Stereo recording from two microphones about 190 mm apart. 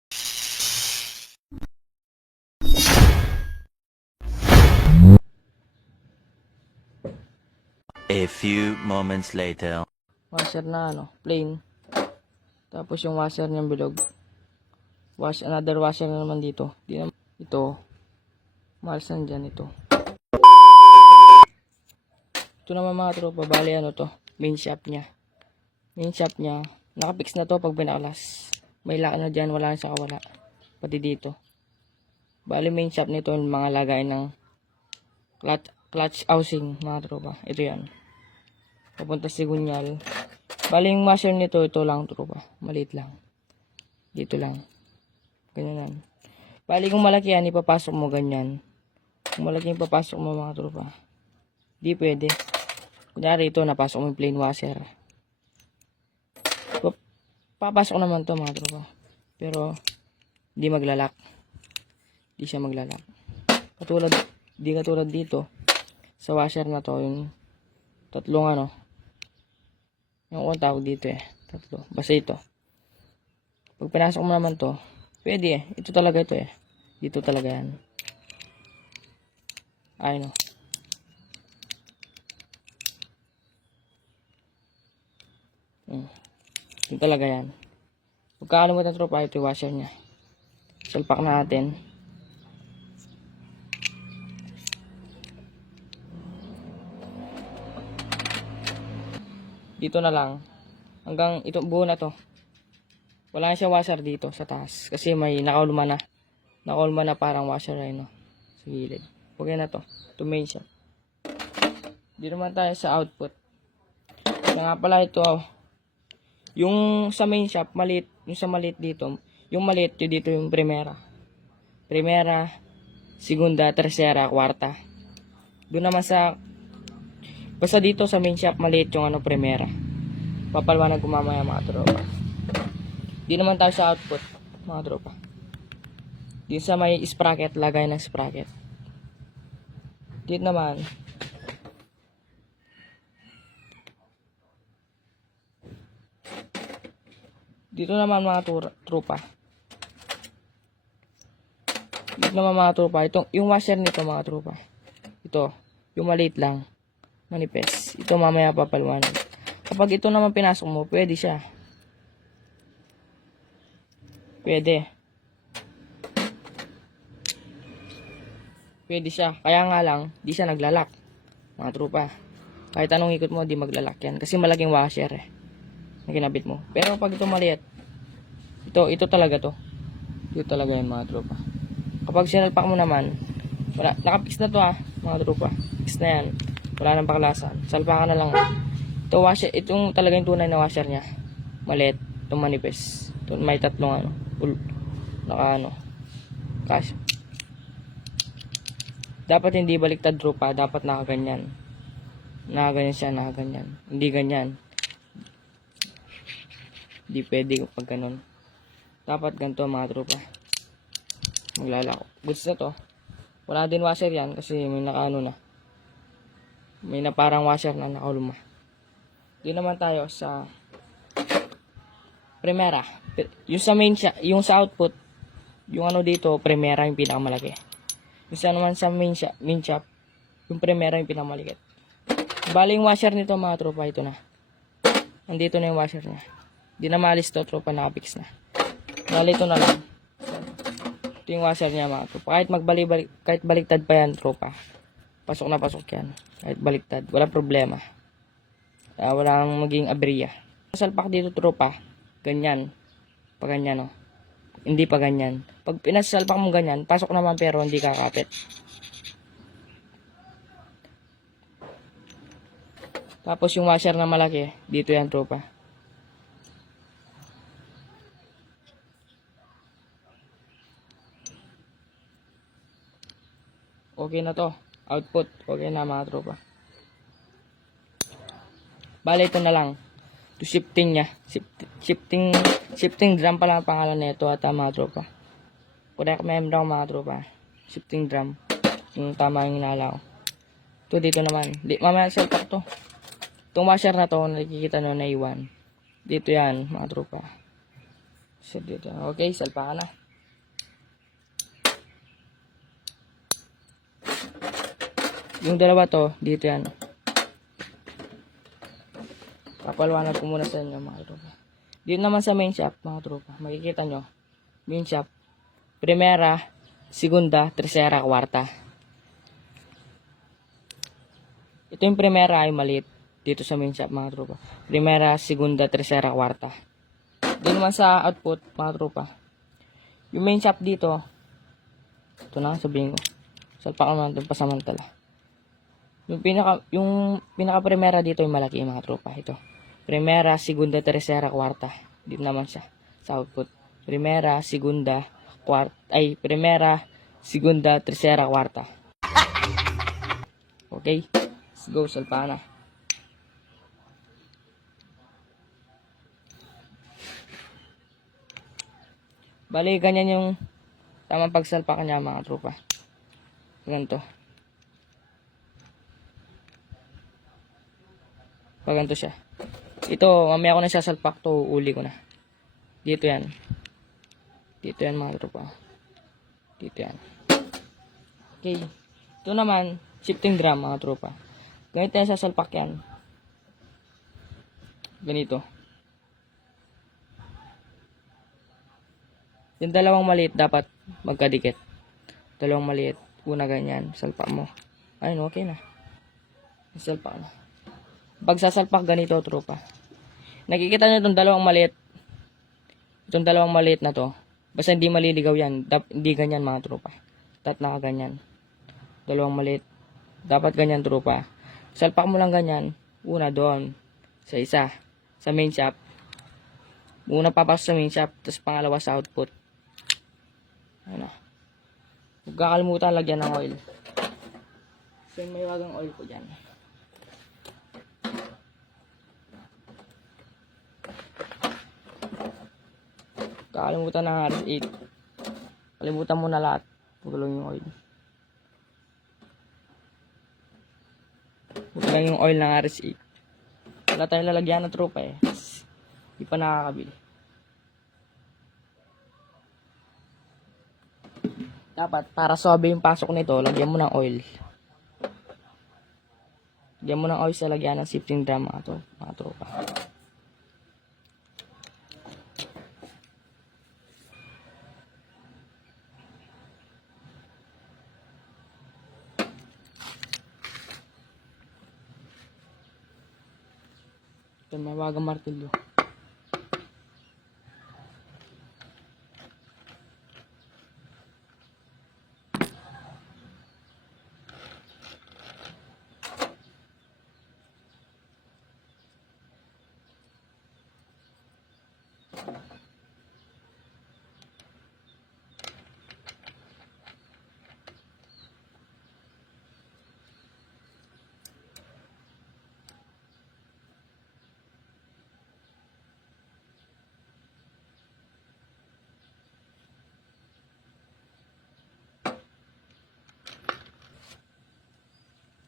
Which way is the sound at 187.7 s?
40° left (ahead or behind).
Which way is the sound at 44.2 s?
35° left (ahead or behind).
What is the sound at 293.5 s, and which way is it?
Speech, 35° left (ahead or behind).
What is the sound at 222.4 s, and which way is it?
Speech, 40° left (ahead or behind).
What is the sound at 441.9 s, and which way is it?
Speech, 40° left (ahead or behind).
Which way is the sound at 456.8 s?
30° left (ahead or behind).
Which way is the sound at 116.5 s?
30° left (ahead or behind).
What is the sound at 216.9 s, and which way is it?
Speech, 35° left (ahead or behind).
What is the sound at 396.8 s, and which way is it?
Speech, 40° left (ahead or behind).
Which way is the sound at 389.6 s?
40° left (ahead or behind).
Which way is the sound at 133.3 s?
35° left (ahead or behind).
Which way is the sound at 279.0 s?
35° left (ahead or behind).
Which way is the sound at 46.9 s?
35° left (ahead or behind).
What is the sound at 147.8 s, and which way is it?
Speech, 35° left (ahead or behind).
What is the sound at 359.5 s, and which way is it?
Speech, 30° left (ahead or behind).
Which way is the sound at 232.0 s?
10° left (ahead or behind).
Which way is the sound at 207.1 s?
40° left (ahead or behind).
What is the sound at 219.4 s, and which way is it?
Speech, 35° left (ahead or behind).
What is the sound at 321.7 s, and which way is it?
A man's voice, 30° left (ahead or behind).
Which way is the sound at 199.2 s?
35° left (ahead or behind).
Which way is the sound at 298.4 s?
30° left (ahead or behind).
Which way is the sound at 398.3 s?
35° left (ahead or behind).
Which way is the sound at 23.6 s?
30° left (ahead or behind).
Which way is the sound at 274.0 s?
30° left (ahead or behind).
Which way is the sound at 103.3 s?
35° left (ahead or behind).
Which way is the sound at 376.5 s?
40° left (ahead or behind).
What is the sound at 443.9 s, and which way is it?
Speech, 25° left (ahead or behind).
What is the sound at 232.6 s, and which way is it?
Speech, 35° left (ahead or behind).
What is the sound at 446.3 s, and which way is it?
Speech, 30° left (ahead or behind).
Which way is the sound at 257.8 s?
35° left (ahead or behind).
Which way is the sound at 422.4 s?
35° left (ahead or behind).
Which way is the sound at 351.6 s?
30° left (ahead or behind).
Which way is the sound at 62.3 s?
35° left (ahead or behind).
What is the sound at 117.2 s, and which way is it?
Speech, 35° left (ahead or behind).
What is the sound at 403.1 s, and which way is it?
A man's voice, 35° left (ahead or behind).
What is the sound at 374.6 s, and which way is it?
Speech, 40° left (ahead or behind).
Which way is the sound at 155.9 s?
35° left (ahead or behind).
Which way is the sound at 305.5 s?
40° left (ahead or behind).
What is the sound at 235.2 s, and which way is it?
Speech, 40° left (ahead or behind).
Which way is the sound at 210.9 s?
5° right (ahead or behind).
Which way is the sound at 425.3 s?
35° left (ahead or behind).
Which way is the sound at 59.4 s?
35° left (ahead or behind).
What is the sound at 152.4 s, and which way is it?
Speech, 30° left (ahead or behind).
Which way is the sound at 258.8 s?
30° right (ahead or behind).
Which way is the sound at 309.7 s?
40° left (ahead or behind).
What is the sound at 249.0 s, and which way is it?
Speech, 35° left (ahead or behind).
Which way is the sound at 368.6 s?
40° left (ahead or behind).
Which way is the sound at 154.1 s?
35° left (ahead or behind).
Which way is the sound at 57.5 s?
35° left (ahead or behind).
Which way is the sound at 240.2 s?
20° left (ahead or behind).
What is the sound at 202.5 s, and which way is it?
A man's voice, 40° left (ahead or behind).